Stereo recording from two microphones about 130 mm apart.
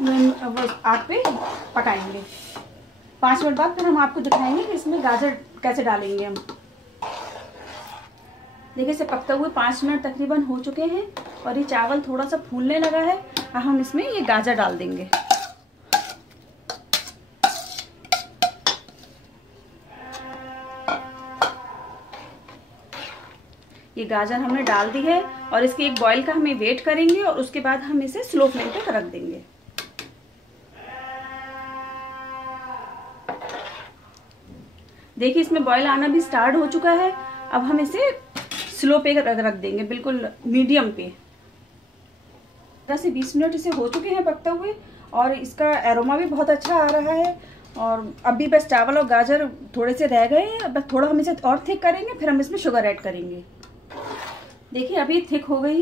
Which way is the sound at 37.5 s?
15° right (ahead or behind).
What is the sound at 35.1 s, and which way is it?
A woman's voice, 15° right (ahead or behind).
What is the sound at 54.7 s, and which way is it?
A woman's voice, 30° right (ahead or behind).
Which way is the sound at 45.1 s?
30° right (ahead or behind).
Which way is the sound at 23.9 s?
5° right (ahead or behind).